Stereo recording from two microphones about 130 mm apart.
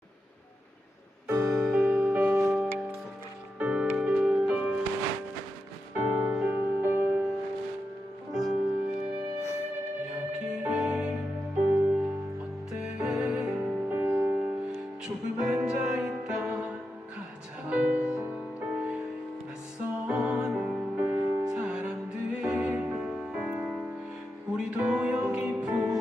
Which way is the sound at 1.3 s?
15° right (ahead or behind).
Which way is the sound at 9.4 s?
20° left (ahead or behind).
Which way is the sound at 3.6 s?
10° right (ahead or behind).